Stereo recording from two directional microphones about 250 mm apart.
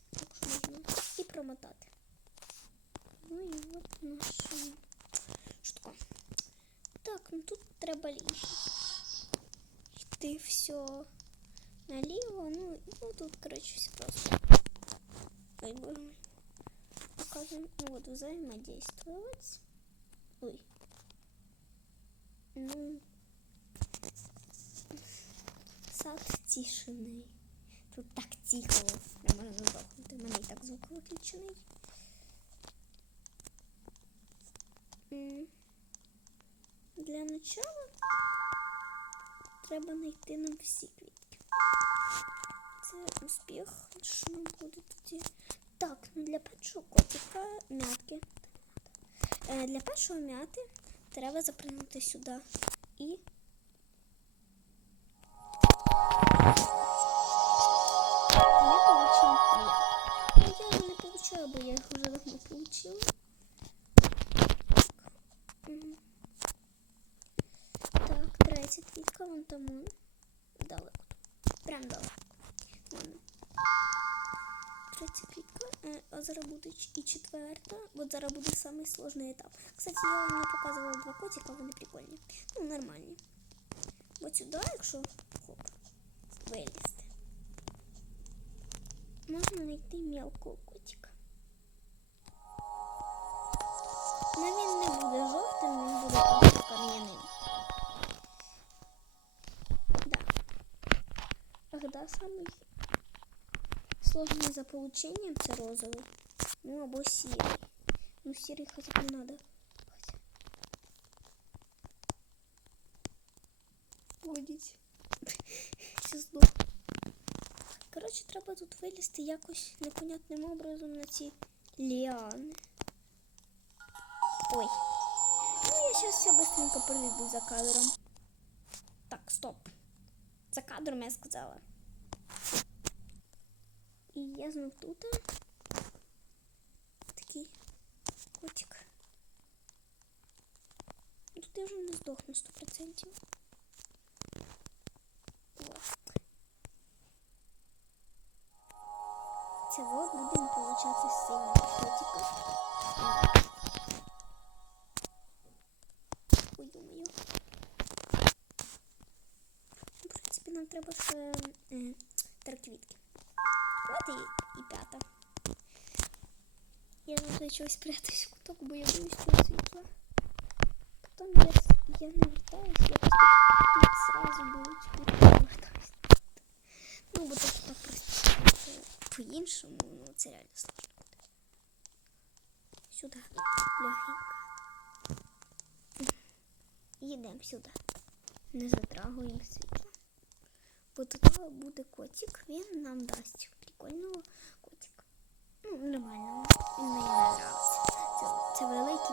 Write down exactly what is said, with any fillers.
Так можна і промотати. Ну і от наша штука. Так, ну тут треба йти все наліво, ну, ну тут, короче, все просто. Ой, боже мой. Показываем, ну вот, взаимодействовать. Ой. Ну, сад тишины. Тут так тихо, не можна здохнути. У мене і так звук виключений. Для начала треба знайти нам всі квітки. Це успіх, що нам буде тоді. Так, ну для першого котика м'ятки. Е, для першого м'яти треба запрыгнути сюди і ми получимо м'ятку. Ну, я його не получаю, бо я їх вже давно получила. Так, третя квітка, вон тому далеко. Прям далеко. Ладно. Третя квітка, а зараз буде і четверта. От зараз буде самий сложний етап. Кстати, я вам не показувала два котика, вони прикольні. Ну, нормальні. От сюди, якщо хоп, вилізти, можна знайти мелкого котика. Но він не буде жовтим, він буде просто кам'яним. Да. Ах, да, самий сложный за получением це розовый. Ну, або сірий. Ну, сірий хотя не надо. Водіть. Сейчас сдох. Короче, треба тут вилізти якось непонятним образом на ці ліани. Ой. Ну, я сейчас все быстренько пройду за кадром. Так, стоп. За кадром я сказала. І я знов тут. Такий котик. Тут я вже не здохну сто процентів. Це вот будемо получати сильно котика. Ой, думаю. В принципі, нам треба ще е, три квітки. От і, і п'ята. Я вже чогось прятаюсь в куток, бо я боюсь цього світла. Потім я, я не вертаюсь, я просто тут сразу будуть вертаюсь. Ну, бо так так просто по-іншому, ну це реально сложно буде. Сюди, легенько. Їдемо сюди. Не затрагуємо світло. Бо тут буде котик, він нам дасть прикольного котика. Ну, нормального. Він мені не нравиться. Це, це великий.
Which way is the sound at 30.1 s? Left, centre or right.
Centre.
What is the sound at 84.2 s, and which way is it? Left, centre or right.
Speech, centre.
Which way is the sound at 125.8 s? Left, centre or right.
Centre.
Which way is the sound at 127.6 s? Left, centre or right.
Right.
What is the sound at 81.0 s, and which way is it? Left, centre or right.
Speech, centre.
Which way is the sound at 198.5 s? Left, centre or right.
Centre.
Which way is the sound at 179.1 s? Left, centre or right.
Centre.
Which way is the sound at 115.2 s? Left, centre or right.
Centre.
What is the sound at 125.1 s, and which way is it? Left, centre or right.
Music, right.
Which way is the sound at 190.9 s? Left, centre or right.
Centre.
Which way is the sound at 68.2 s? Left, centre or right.
Centre.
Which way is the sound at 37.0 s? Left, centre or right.
Centre.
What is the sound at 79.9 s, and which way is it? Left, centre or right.
Speech, centre.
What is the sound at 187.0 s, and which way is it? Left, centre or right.
Speech, centre.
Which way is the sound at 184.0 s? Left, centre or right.
Centre.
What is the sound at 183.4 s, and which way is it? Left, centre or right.
Speech, centre.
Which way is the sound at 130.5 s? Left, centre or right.
Centre.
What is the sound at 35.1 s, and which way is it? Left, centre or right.
Speech, centre.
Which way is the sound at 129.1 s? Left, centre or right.
Centre.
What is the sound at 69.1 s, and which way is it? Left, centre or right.
Speech, centre.